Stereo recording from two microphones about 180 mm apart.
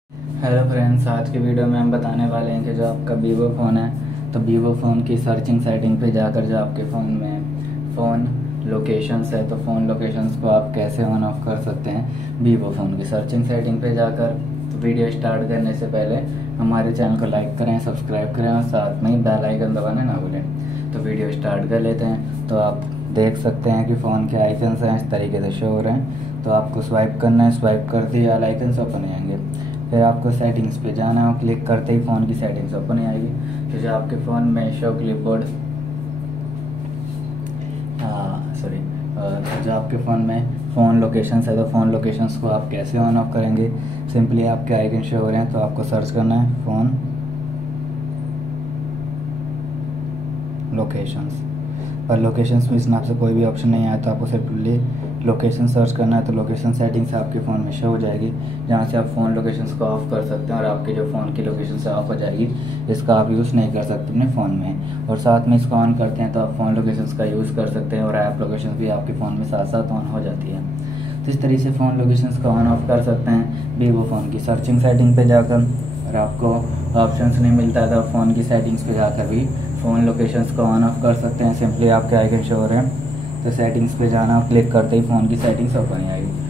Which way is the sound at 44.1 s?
40° right (ahead or behind).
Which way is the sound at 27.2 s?
25° right (ahead or behind).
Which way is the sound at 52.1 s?
40° right (ahead or behind).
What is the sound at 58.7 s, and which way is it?
Speech, 25° right (ahead or behind).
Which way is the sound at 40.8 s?
20° right (ahead or behind).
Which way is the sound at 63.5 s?
45° right (ahead or behind).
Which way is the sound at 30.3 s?
40° right (ahead or behind).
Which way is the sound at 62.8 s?
25° right (ahead or behind).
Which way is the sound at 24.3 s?
45° right (ahead or behind).